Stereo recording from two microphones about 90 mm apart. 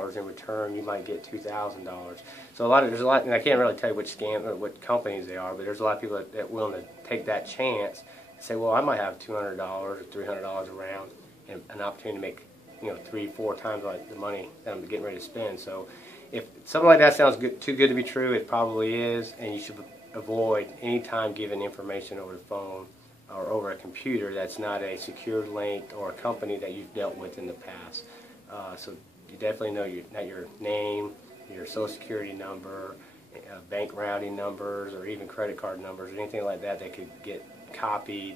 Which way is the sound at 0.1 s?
25° left (ahead or behind).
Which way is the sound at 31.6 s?
30° left (ahead or behind).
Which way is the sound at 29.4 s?
20° left (ahead or behind).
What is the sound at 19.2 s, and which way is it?
Speech, 25° left (ahead or behind).